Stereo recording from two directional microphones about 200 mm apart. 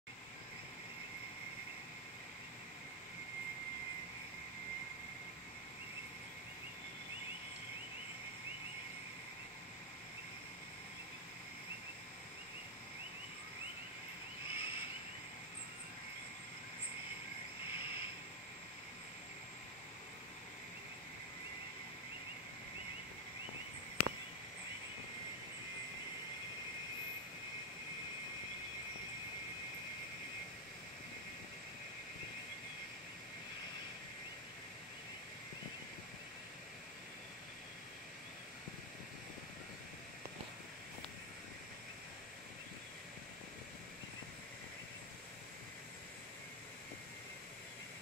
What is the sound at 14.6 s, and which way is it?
Vehicle, 25° left (ahead or behind).